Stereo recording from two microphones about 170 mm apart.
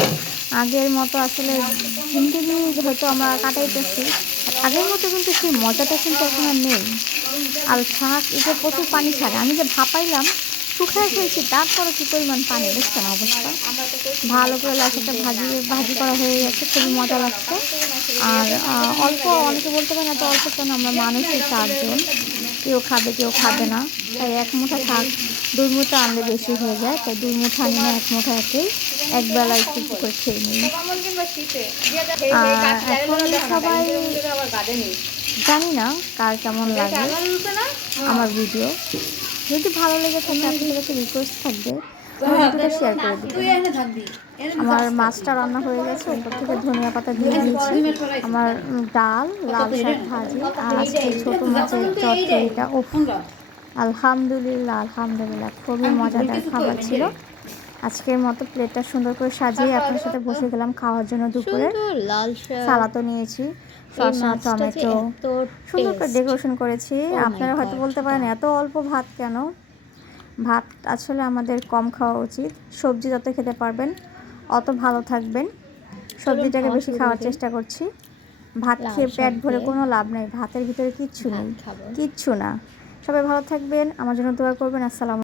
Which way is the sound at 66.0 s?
15° left (ahead or behind).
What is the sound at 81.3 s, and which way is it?
A woman's voice, 35° left (ahead or behind).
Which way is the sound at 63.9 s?
30° left (ahead or behind).